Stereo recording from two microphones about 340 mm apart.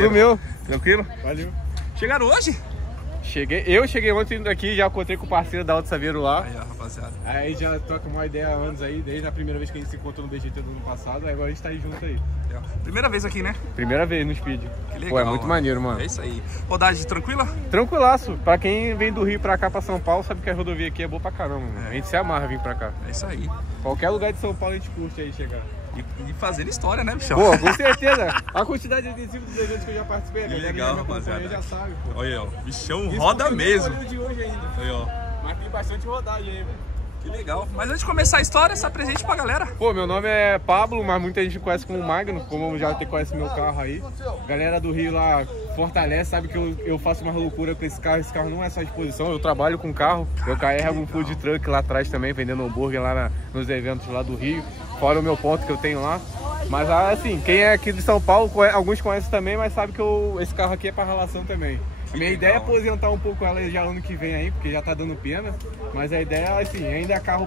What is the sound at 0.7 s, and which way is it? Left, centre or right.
Speech, centre.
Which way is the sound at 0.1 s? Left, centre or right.
Centre.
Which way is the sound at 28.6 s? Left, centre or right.
Left.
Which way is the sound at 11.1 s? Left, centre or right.
Left.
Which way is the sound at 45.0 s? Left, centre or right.
Left.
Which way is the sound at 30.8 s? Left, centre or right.
Centre.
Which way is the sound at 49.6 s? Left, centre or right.
Centre.